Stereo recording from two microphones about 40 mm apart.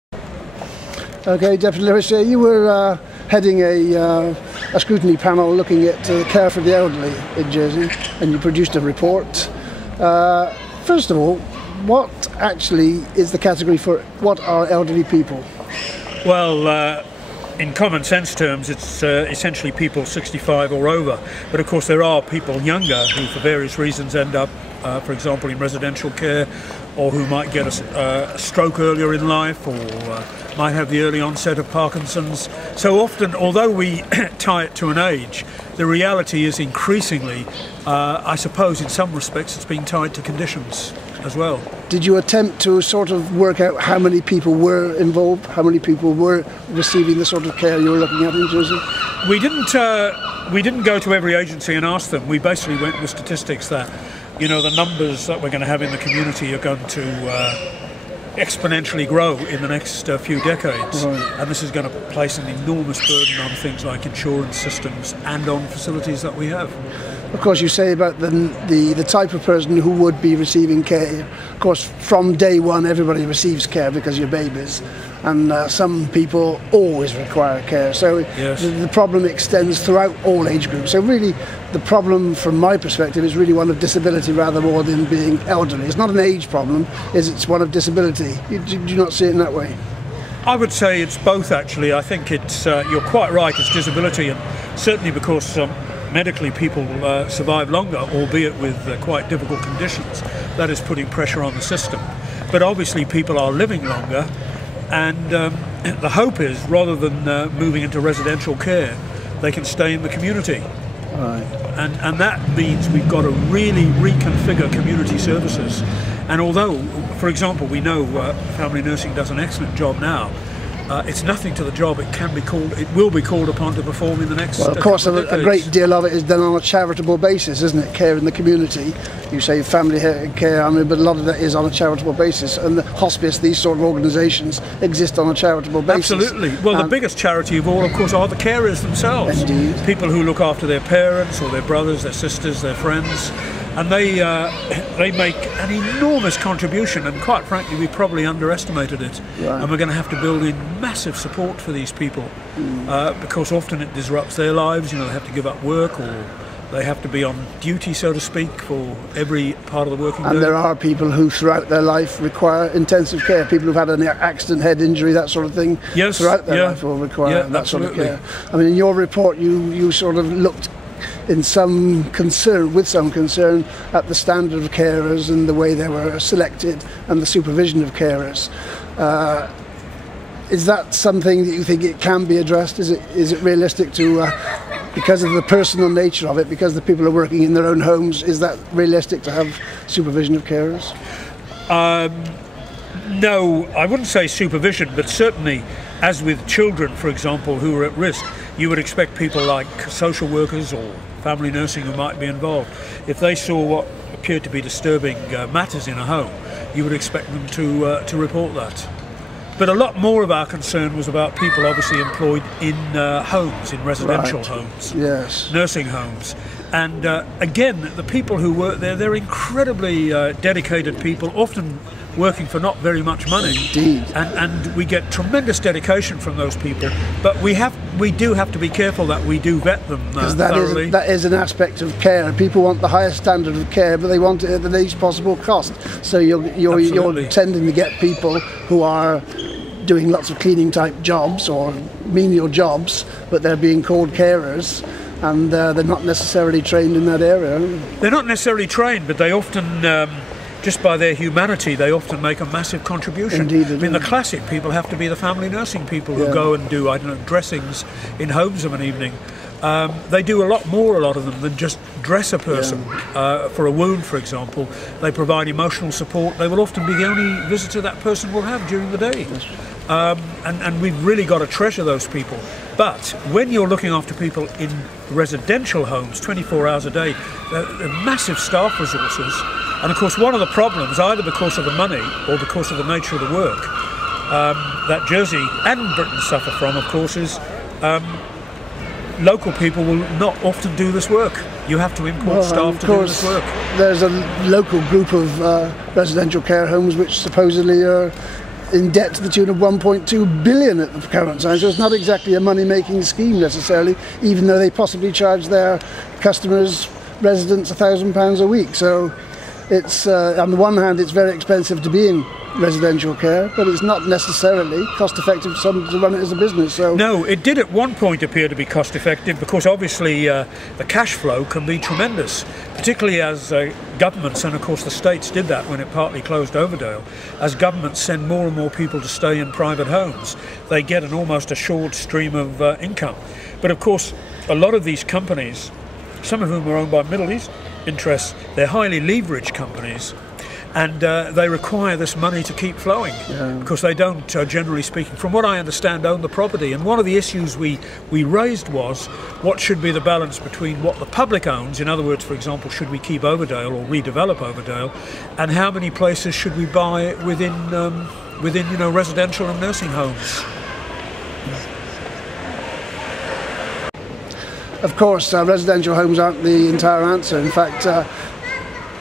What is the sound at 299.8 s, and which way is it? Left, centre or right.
Speech, right.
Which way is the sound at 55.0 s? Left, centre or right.
Centre.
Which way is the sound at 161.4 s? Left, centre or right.
Right.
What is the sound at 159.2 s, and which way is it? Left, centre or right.
Speech, centre.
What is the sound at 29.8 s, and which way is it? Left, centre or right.
Speech, centre.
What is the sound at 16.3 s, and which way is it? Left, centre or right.
Speech, centre.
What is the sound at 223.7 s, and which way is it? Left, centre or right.
Speech, right.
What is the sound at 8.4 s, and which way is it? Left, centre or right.
A man's voice, right.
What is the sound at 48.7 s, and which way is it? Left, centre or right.
Speech, centre.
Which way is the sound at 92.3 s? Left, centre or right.
Centre.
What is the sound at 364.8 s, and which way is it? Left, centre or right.
A man's voice, right.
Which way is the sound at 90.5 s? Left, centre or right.
Centre.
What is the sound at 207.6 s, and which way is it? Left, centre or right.
Speech, centre.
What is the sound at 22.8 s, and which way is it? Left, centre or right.
Speech, centre.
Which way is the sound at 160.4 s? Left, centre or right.
Right.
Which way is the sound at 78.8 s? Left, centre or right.
Right.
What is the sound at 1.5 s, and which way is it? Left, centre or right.
A man's voice, right.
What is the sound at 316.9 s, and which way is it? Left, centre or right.
Speech, centre.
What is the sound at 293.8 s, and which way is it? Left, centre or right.
Speech, right.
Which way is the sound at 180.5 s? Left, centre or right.
Right.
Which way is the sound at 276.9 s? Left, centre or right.
Centre.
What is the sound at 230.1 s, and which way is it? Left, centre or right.
Speech, right.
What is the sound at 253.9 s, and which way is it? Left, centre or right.
A man's voice, centre.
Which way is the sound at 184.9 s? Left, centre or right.
Right.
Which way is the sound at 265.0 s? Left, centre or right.
Centre.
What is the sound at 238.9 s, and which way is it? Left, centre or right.
A man's voice, right.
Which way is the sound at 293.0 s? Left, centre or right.
Right.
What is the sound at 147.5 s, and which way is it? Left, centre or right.
Speech, centre.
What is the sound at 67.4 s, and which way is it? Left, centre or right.
Speech, right.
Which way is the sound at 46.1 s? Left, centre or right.
Right.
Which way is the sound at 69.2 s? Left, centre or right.
Right.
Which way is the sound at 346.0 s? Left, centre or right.
Centre.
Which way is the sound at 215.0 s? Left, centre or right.
Right.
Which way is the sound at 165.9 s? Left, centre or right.
Centre.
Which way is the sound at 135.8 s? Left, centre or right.
Right.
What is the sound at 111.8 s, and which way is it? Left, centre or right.
Speech, centre.